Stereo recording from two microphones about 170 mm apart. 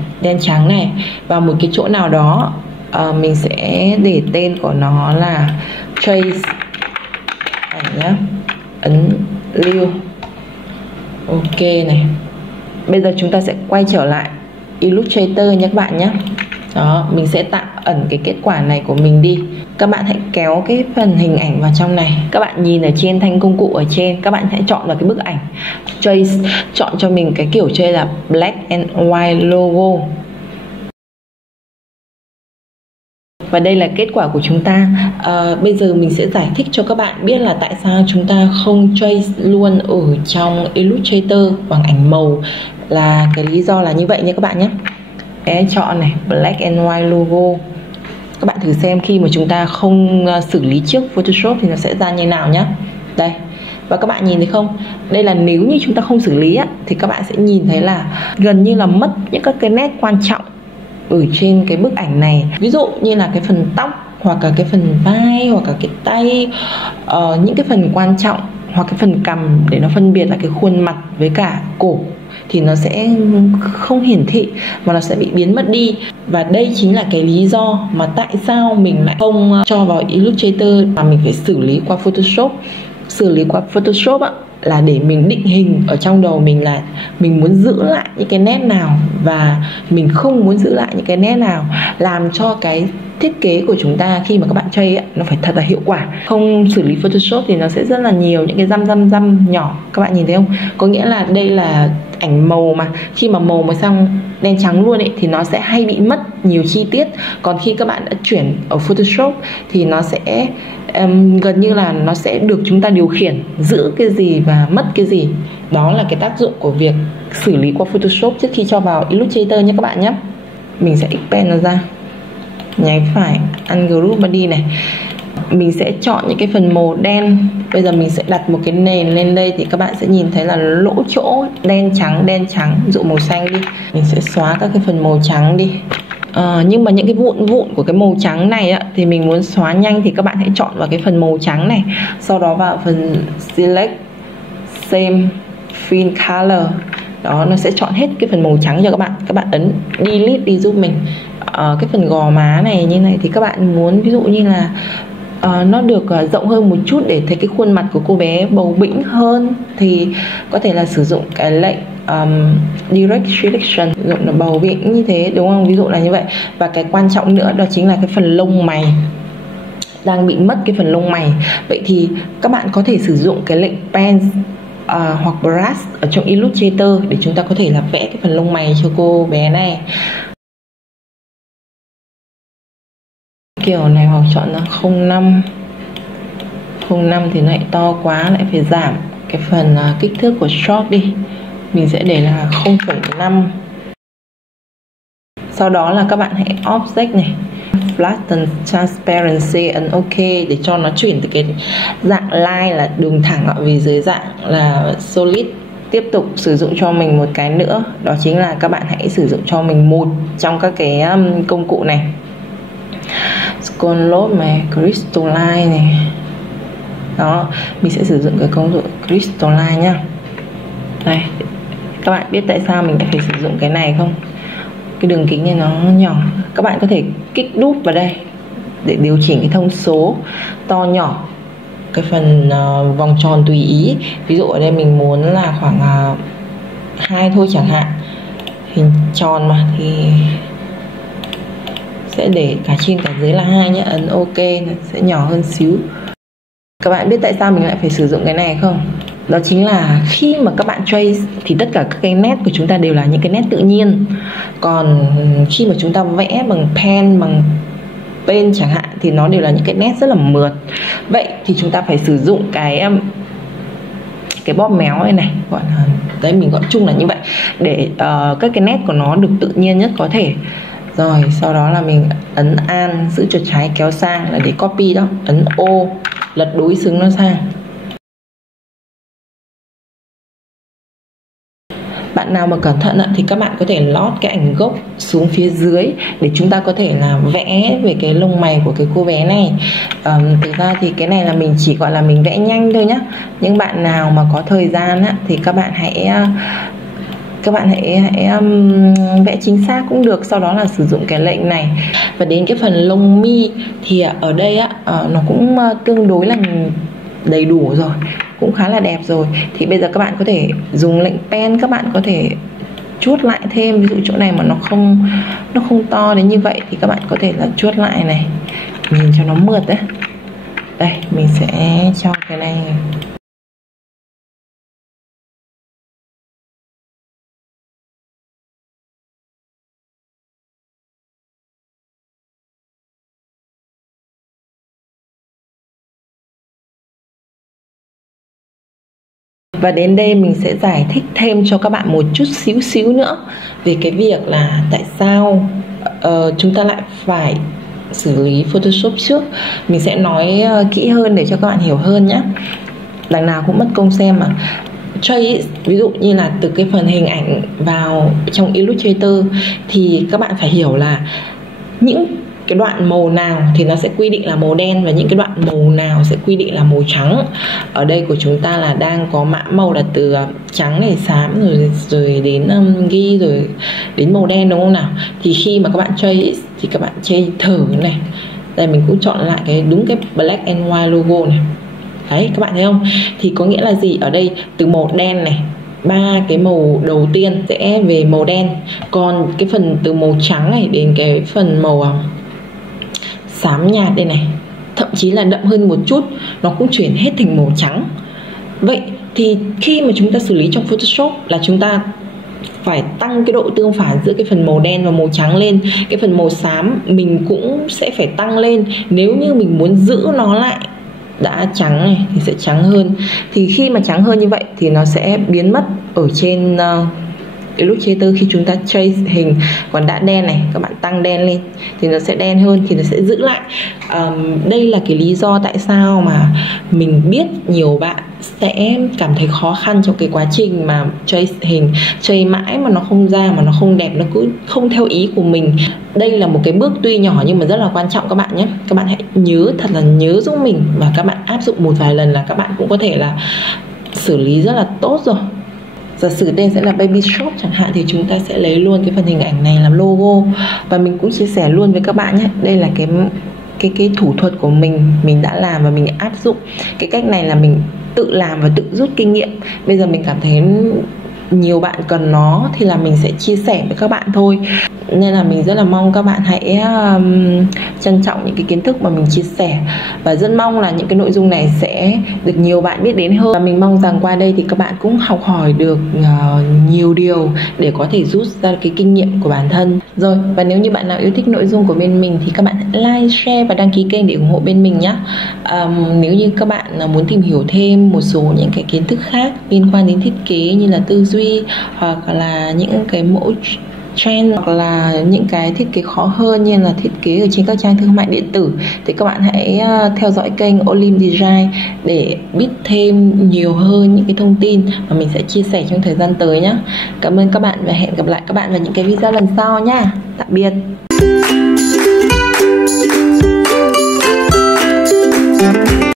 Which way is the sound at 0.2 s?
30° right (ahead or behind).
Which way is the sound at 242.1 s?
30° right (ahead or behind).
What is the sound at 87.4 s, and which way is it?
A woman's voice, 20° right (ahead or behind).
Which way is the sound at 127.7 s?
25° right (ahead or behind).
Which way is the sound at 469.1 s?
20° right (ahead or behind).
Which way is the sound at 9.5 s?
15° right (ahead or behind).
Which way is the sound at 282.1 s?
20° right (ahead or behind).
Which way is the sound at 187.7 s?
15° right (ahead or behind).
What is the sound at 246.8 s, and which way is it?
A woman's voice, 20° right (ahead or behind).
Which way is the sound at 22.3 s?
10° right (ahead or behind).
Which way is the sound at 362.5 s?
25° right (ahead or behind).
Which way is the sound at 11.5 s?
35° right (ahead or behind).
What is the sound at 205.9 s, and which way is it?
A woman's voice, 15° right (ahead or behind).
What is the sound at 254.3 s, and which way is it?
Speech, 25° right (ahead or behind).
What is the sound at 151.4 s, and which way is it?
A woman's voice, 5° right (ahead or behind).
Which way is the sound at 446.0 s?
25° right (ahead or behind).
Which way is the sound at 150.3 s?
15° right (ahead or behind).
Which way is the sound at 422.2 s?
20° right (ahead or behind).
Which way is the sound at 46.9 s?
15° right (ahead or behind).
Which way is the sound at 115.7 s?
35° right (ahead or behind).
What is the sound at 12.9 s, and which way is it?
A woman's voice, 10° right (ahead or behind).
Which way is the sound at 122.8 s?
20° right (ahead or behind).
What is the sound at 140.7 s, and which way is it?
A woman's voice, 5° left (ahead or behind).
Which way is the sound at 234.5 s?
35° right (ahead or behind).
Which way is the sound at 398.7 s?
35° right (ahead or behind).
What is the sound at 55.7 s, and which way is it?
A woman's voice, 10° right (ahead or behind).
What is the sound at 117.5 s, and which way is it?
Speech, 10° right (ahead or behind).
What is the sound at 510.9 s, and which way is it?
Music, centre (ahead or behind).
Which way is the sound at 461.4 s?
20° right (ahead or behind).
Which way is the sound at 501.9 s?
30° right (ahead or behind).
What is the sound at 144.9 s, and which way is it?
A woman's voice, 15° right (ahead or behind).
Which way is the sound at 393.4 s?
30° right (ahead or behind).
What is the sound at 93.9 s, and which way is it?
A woman's voice, 20° right (ahead or behind).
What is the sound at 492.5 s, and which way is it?
A woman's voice, 30° right (ahead or behind).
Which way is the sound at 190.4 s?
Centre (ahead or behind).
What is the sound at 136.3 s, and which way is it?
Speech, 5° left (ahead or behind).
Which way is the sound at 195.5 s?
15° right (ahead or behind).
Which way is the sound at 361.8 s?
15° right (ahead or behind).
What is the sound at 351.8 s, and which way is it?
Speech, 20° right (ahead or behind).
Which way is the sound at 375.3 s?
30° right (ahead or behind).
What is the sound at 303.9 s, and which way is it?
Speech, 35° right (ahead or behind).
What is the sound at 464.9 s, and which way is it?
A woman's voice, 25° right (ahead or behind).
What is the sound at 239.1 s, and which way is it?
Speech, 30° right (ahead or behind).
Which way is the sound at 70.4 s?
10° right (ahead or behind).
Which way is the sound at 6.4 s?
70° left (ahead or behind).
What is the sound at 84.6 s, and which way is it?
A woman's voice, 20° right (ahead or behind).